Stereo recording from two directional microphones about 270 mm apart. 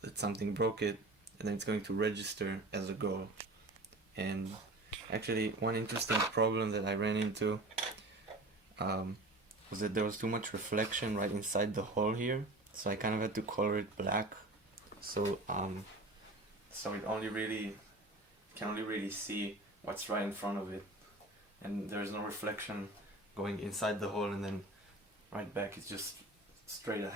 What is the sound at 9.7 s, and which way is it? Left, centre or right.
Speech, right.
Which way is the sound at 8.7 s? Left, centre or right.
Right.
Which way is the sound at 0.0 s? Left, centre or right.
Right.